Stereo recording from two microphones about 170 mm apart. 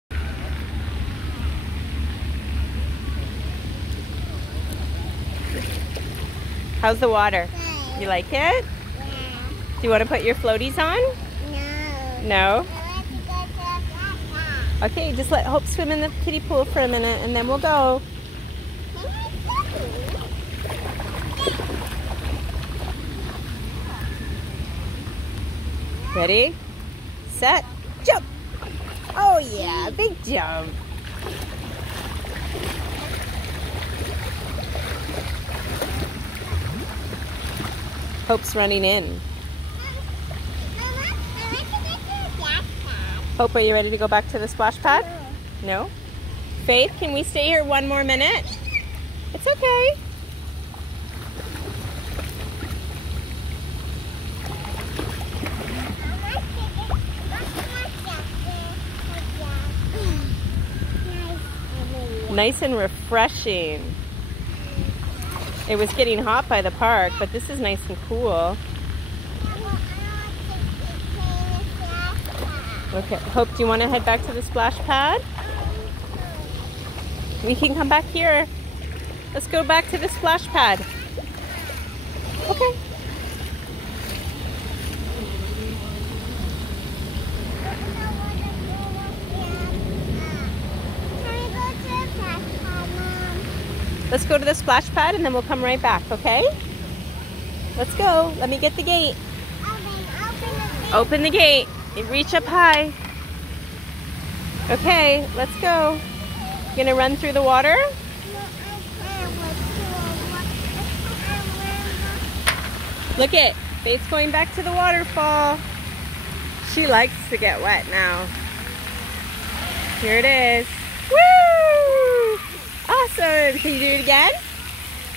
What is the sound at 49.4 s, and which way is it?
Speech, 30° right (ahead or behind).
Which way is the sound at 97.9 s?
15° right (ahead or behind).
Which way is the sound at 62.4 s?
10° right (ahead or behind).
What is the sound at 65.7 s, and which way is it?
Speech, 10° right (ahead or behind).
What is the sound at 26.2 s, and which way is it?
Speech, 20° right (ahead or behind).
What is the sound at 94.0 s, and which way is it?
Speech, 5° right (ahead or behind).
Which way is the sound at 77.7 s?
15° right (ahead or behind).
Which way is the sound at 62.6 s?
15° right (ahead or behind).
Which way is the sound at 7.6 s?
25° right (ahead or behind).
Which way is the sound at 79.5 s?
10° right (ahead or behind).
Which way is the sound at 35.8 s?
65° left (ahead or behind).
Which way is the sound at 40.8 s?
30° right (ahead or behind).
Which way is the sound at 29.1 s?
15° right (ahead or behind).